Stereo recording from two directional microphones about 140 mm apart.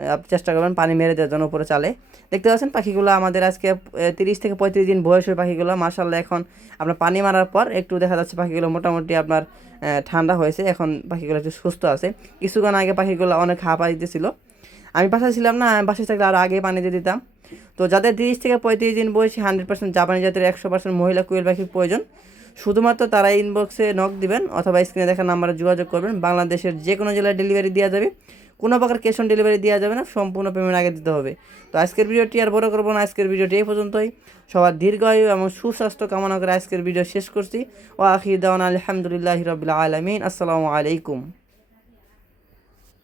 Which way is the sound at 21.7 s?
20° right (ahead or behind).